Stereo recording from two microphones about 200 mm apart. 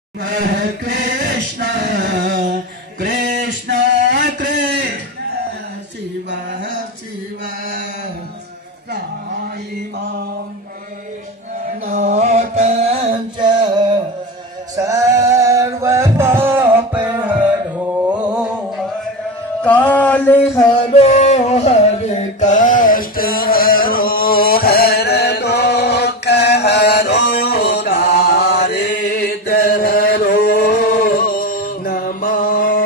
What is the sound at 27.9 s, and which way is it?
Chant, 50° left (ahead or behind).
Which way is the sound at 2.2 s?
45° right (ahead or behind).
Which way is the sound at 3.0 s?
60° right (ahead or behind).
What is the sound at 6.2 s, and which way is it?
Mantra, 60° right (ahead or behind).